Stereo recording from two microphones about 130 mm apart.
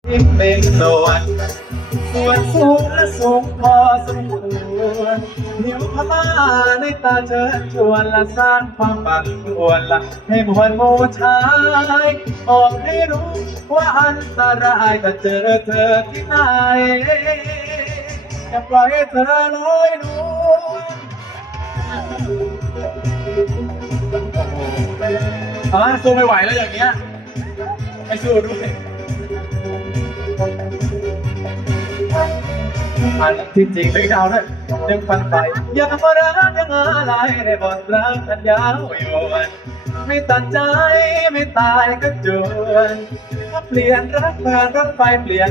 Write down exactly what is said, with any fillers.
เป็นสวรรค์ส่วนสูงและสูงพอสมควรเหนียวพม่าในตาเชิญชวนและสร้างความปั่นป่วนละให้มวลหมู่ชายออกให้รู้ว่าอันตรายถ้าเจอเธอที่ไหนอย่าปล่อยให้เธอลอยนวลอ่ะสู้ไม่ไหวแล้วอย่างเงี้ยไม่สู้ด้วยอันที่จริงไม่ดาวเลยยังฟันไฟยังมารักยังอะไรในบทรักอันยาวยวนไม่ตัดใจไม่ตายก็จวนถ้าเปลี่ยนรักเปลี่ยนรถไฟเปลี่ยน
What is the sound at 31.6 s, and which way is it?
Music, 30° left (ahead or behind).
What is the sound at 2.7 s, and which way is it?
Music, 30° left (ahead or behind).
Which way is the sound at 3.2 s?
5° left (ahead or behind).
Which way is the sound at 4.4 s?
30° left (ahead or behind).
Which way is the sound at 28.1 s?
35° left (ahead or behind).